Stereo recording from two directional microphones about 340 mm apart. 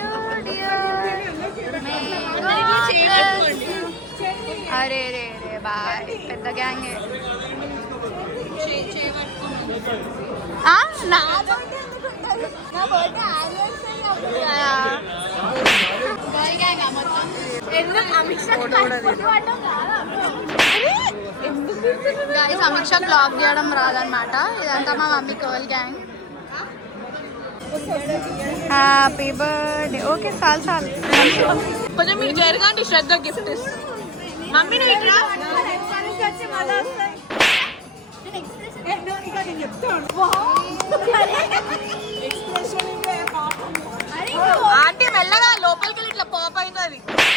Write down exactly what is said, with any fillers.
అరే రే రే బాయ్, పెద్ద గ్యాంగ్. నా సమీక్ష బ్లాగ్ చేయడం రాదనమాట. ఇదంతా మా mummy girl gang. Happy birthday. Okay చాలు చాలు, కొంచెం మీరు జరగండి. శ్రద్ధ గిఫ్ట్ మమ్మీ ఆంటీ మెల్లగా లోపలికి వెళ్ళి ఇట్లా పాప్ అవుతుంది.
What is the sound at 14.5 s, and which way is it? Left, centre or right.
A child's voice, centre.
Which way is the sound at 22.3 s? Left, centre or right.
Centre.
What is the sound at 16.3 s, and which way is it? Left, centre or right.
Speech, left.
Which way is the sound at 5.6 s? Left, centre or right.
Centre.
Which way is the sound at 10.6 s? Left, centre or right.
Centre.